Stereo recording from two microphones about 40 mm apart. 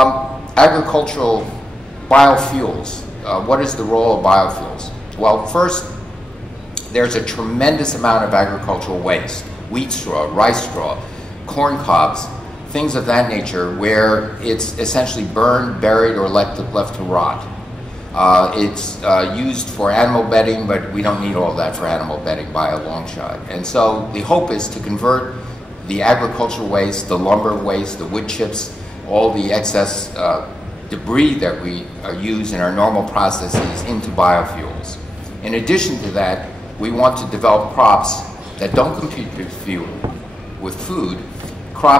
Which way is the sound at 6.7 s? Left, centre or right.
Centre.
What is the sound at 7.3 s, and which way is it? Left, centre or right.
Speech, centre.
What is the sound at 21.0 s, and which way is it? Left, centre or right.
Speech, centre.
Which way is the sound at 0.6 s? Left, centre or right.
Centre.